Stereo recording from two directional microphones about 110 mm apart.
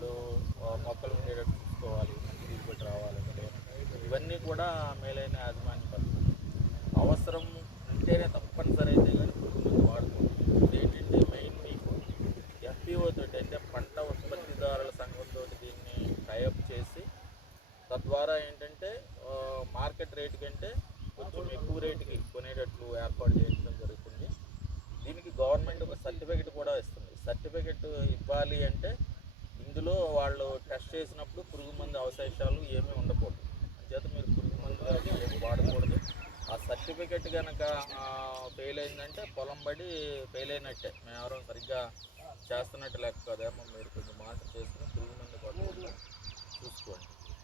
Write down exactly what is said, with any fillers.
మొక్కలు ఉండేటట్టు చూసుకోవాలి, మంచి దిగుబడి రావాలంటే ఇవన్నీ కూడా మేలైన యాజమాన్య పద్ధతి. అవసరం ఉంటేనే తప్పనిసరి అయితే కానీ పురుగు మందు వాడుతుంది. ఏంటంటే మెయిన్ మీకు ఎఫ్పిఓ తోటి అంటే పంట ఉత్పత్తిదారుల సంఘంతో దీన్ని టైఅప్ చేసి తద్వారా ఏంటంటే మార్కెట్ రేటు కంటే కొంచెం ఎక్కువ రేటుకి కొనేటట్లు ఏర్పాటు చేయించడం జరుగుతుంది. దీనికి గవర్నమెంట్ ఒక సర్టిఫికెట్ కూడా ఇస్తుంది. సర్టిఫికెట్ ఇవ్వాలి అంటే ఇందులో వాళ్ళు టెస్ట్ చేసినప్పుడు పురుగు మందు అవశేషాలు ఏమీ ఉండకూడదు. అంచేత మీరు పురుగు మందు ఏమి వాడకూడదు. ఆ సర్టిఫికెట్ కనుక ఫెయిల్ అయిందంటే పొలం బడి ఫెయిల్ అయినట్టే, మేము ఎవరో సరిగ్గా చేస్తున్నట్టు లెక్క కదేమో. మీరు కొంచెం మానిటర్ చేసుకుని పురుగు మందు పడుతుందో చూసుకోండి.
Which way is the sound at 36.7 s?
10° left (ahead or behind).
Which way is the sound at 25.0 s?
15° left (ahead or behind).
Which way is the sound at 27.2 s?
20° left (ahead or behind).